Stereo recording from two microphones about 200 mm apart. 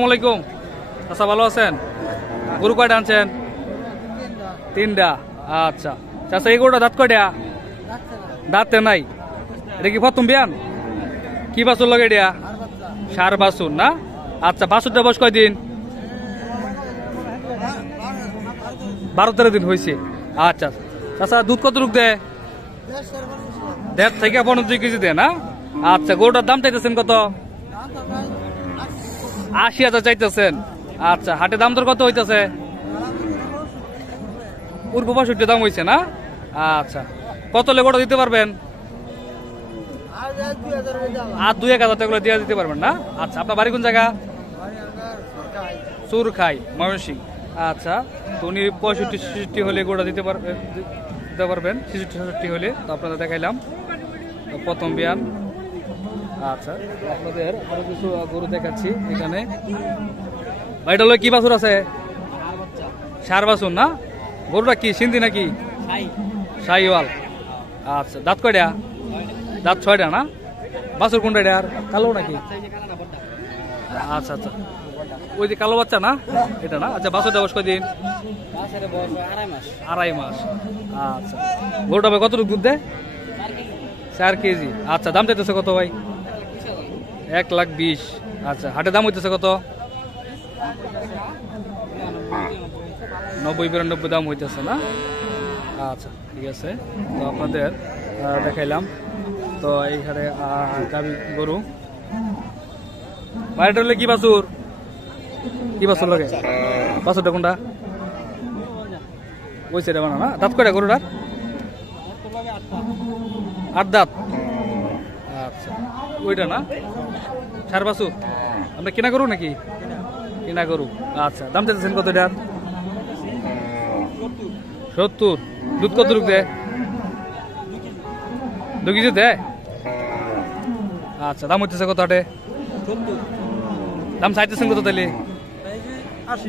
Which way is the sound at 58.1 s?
20° right (ahead or behind).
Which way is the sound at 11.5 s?
5° right (ahead or behind).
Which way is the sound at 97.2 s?
Centre (ahead or behind).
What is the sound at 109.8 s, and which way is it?
Speech, 20° right (ahead or behind).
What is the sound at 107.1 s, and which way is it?
Speech, 15° right (ahead or behind).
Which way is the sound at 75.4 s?
5° right (ahead or behind).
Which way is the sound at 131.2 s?
5° left (ahead or behind).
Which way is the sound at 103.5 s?
5° right (ahead or behind).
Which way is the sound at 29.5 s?
5° right (ahead or behind).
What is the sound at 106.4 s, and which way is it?
Speech, 60° left (ahead or behind).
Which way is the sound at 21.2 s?
15° left (ahead or behind).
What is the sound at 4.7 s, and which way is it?
A man's voice, 10° right (ahead or behind).